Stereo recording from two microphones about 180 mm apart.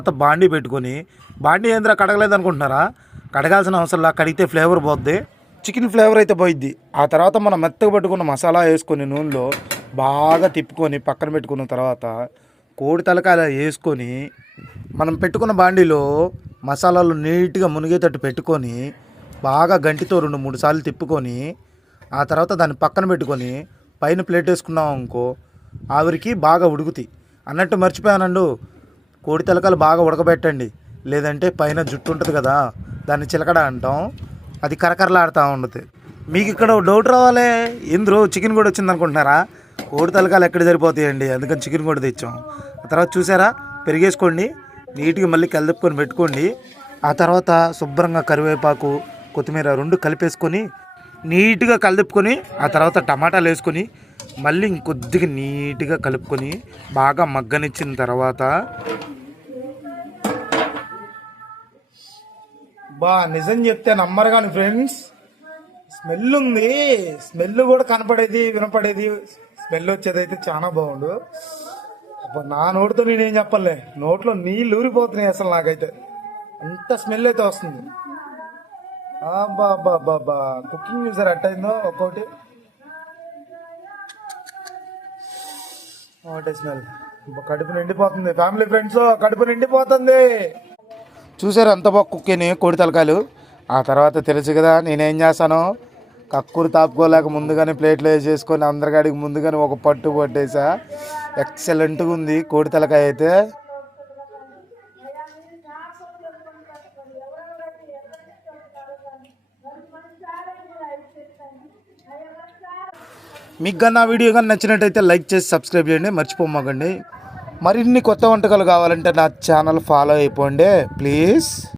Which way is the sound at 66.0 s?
25° right (ahead or behind).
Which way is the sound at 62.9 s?
30° right (ahead or behind).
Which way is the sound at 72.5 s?
30° right (ahead or behind).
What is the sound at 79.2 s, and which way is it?
A man's voice, 30° right (ahead or behind).